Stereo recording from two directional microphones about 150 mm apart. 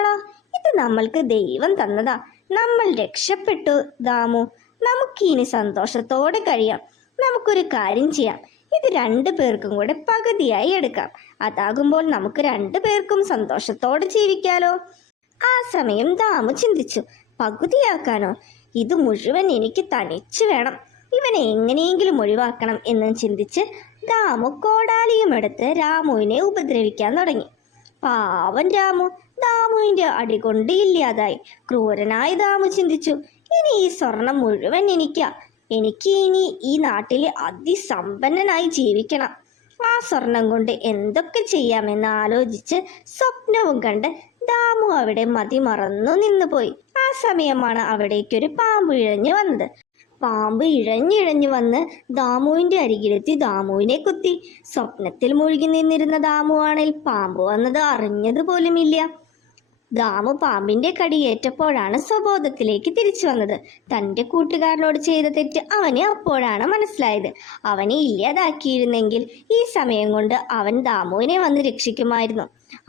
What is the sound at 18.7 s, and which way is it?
Speech, 50° left (ahead or behind).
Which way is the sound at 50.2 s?
40° left (ahead or behind).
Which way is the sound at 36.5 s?
50° left (ahead or behind).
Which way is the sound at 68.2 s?
40° left (ahead or behind).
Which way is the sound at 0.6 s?
40° left (ahead or behind).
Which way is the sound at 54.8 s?
45° left (ahead or behind).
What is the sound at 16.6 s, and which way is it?
A woman's voice, 55° left (ahead or behind).